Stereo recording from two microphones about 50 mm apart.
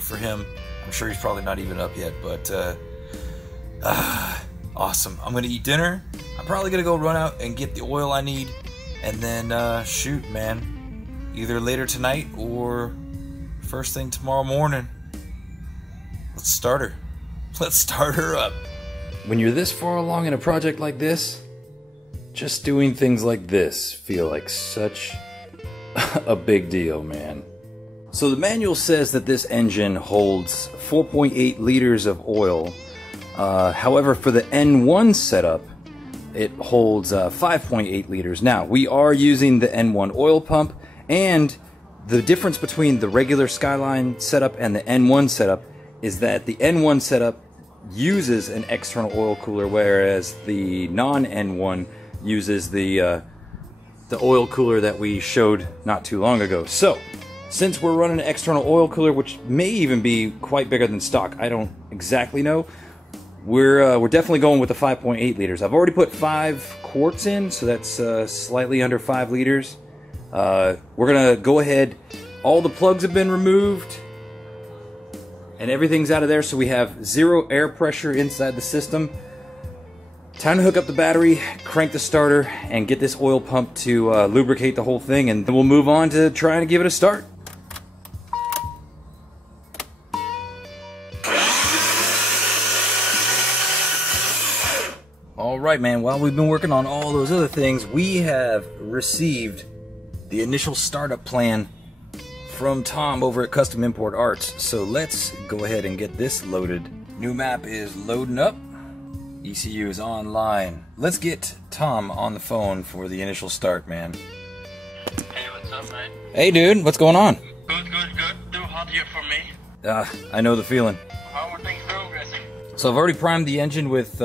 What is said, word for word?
for him. I'm sure he's probably not even up yet, but uh, uh, awesome. I'm gonna eat dinner. I'm probably gonna go run out and get the oil I need, and then uh, shoot, man, either later tonight or first thing tomorrow morning. Let's start her. Let's start her up. When you're this far along in a project like this, just doing things like this feel like such a big deal, man. So the manual says that this engine holds four point eight liters of oil. Uh, however, for the N one setup, it holds uh, five point eight liters. Now, we are using the N one oil pump, and the difference between the regular Skyline setup and the N one setup is that the N one setup uses an external oil cooler, whereas the non-N one uses the uh, the oil cooler that we showed not too long ago. So, since we're running an external oil cooler, which may even be quite bigger than stock, I don't exactly know, we're uh, we're definitely going with the five point eight liters. I've already put five quarts in, so that's uh, slightly under five liters. Uh, we're gonna go ahead. All the plugs have been removed, and everything's out of there, so we have zero air pressure inside the system. Time to hook up the battery, crank the starter, and get this oil pump to uh, lubricate the whole thing, and then we'll move on to trying to give it a start. Alright, man, while we've been working on all those other things, we have received the initial startup plan from Tom over at Custom Import Arts. So let's go ahead and get this loaded. New map is loading up. E C U is online. Let's get Tom on the phone for the initial start, man. Hey, what's up, man? Hey, dude, what's going on? Good, good, good. Too hot here for me. Ah, uh, I know the feeling. How are things progressing? So I've already primed the engine with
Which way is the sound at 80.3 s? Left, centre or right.
Centre.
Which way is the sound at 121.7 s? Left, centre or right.
Right.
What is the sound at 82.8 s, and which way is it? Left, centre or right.
Speech, centre.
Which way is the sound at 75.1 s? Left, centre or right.
Centre.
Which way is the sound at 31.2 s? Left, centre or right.
Left.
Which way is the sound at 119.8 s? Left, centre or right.
Centre.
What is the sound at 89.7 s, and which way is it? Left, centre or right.
Music, centre.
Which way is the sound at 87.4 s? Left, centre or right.
Centre.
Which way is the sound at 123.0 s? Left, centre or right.
Centre.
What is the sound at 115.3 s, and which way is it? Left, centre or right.
Speech, centre.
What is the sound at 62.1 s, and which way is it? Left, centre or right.
Speech, centre.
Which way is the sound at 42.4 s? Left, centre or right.
Centre.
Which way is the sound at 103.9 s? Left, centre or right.
Left.